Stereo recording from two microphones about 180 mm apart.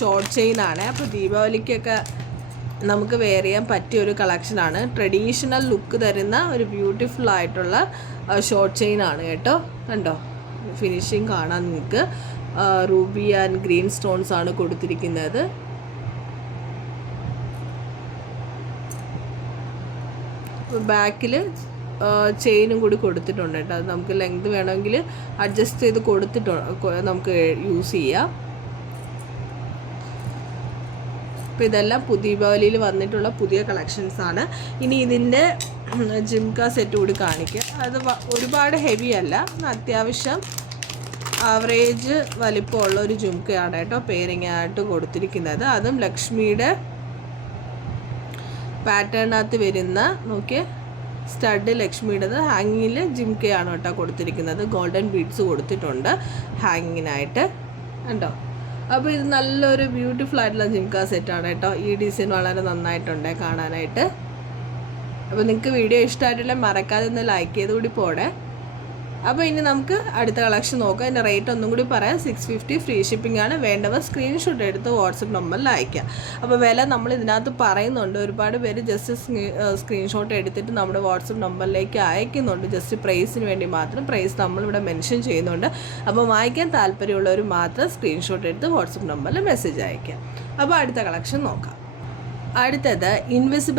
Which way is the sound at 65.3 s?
50° right (ahead or behind).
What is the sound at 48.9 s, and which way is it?
A woman's voice, 60° right (ahead or behind).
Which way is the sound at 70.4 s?
50° right (ahead or behind).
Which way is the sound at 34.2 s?
70° right (ahead or behind).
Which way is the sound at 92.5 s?
55° right (ahead or behind).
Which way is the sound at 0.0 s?
55° right (ahead or behind).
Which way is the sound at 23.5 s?
50° right (ahead or behind).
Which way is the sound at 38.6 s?
60° right (ahead or behind).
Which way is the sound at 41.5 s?
65° right (ahead or behind).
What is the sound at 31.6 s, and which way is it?
A woman's voice, 50° right (ahead or behind).